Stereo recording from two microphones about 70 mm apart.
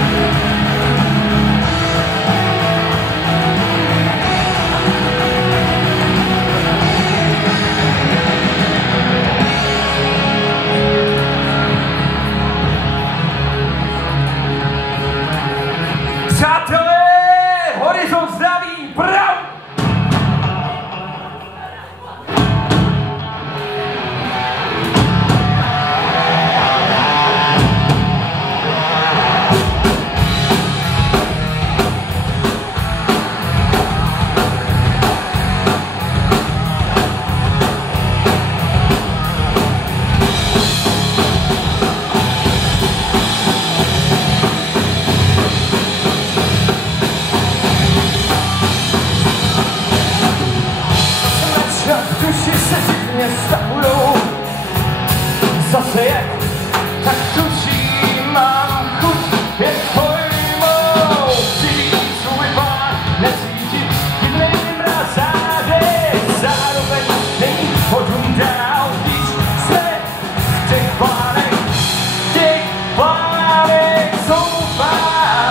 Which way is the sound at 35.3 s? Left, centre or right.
Left.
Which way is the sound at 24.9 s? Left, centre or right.
Left.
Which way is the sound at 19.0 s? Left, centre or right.
Left.